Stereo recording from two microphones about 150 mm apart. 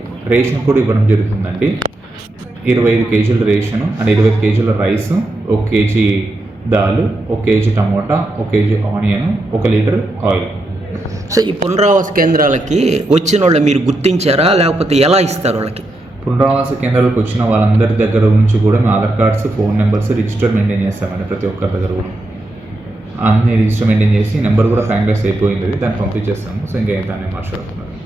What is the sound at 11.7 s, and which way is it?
A man's voice, 55° right (ahead or behind).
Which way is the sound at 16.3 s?
5° right (ahead or behind).